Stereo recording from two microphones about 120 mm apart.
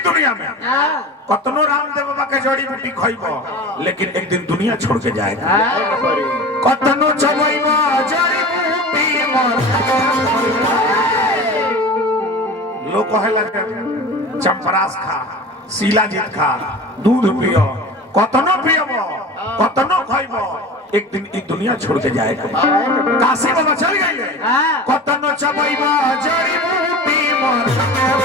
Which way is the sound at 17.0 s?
20° left (ahead or behind).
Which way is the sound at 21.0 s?
20° left (ahead or behind).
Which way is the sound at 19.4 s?
15° left (ahead or behind).